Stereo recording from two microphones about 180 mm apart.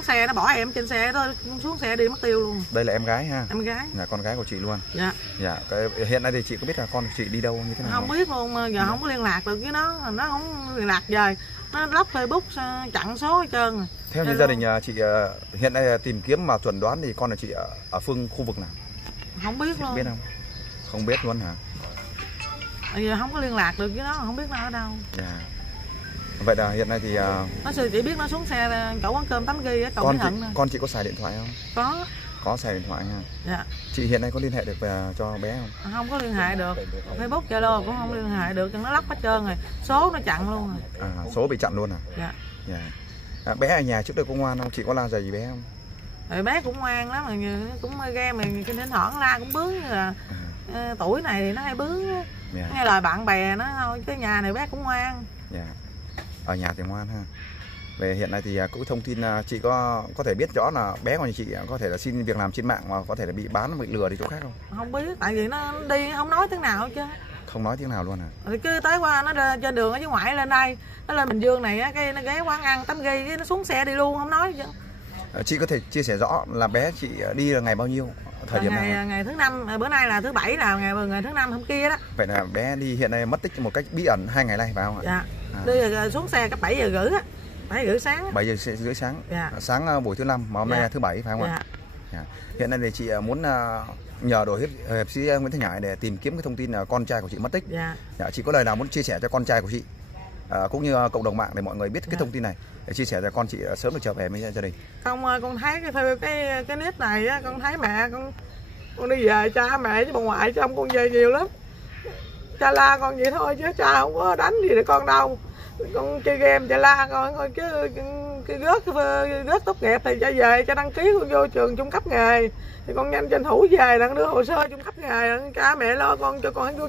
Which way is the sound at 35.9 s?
10° right (ahead or behind).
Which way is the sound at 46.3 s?
10° right (ahead or behind).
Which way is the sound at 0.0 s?
Centre (ahead or behind).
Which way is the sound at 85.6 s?
10° right (ahead or behind).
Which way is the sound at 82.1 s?
20° left (ahead or behind).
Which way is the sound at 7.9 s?
5° right (ahead or behind).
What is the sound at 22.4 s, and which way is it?
Music, 55° right (ahead or behind).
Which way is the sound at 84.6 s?
20° left (ahead or behind).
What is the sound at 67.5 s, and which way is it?
Speech, 20° left (ahead or behind).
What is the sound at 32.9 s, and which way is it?
Speech, 25° left (ahead or behind).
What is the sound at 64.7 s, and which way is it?
Speech, 10° right (ahead or behind).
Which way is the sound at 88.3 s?
15° left (ahead or behind).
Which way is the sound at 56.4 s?
20° left (ahead or behind).